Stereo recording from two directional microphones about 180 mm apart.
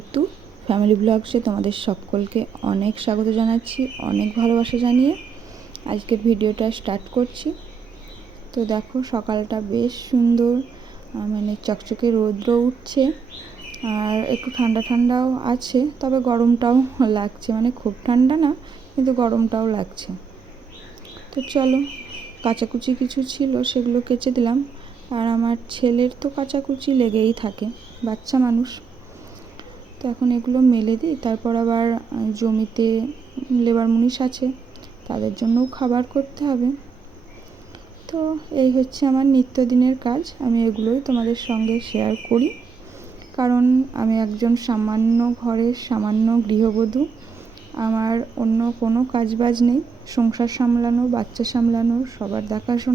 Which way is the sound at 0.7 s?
30° right (ahead or behind).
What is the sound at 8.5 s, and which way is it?
Speech, 25° right (ahead or behind).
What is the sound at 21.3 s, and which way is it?
Speech, 25° right (ahead or behind).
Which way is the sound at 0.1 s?
30° right (ahead or behind).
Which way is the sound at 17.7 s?
30° right (ahead or behind).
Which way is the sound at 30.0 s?
25° right (ahead or behind).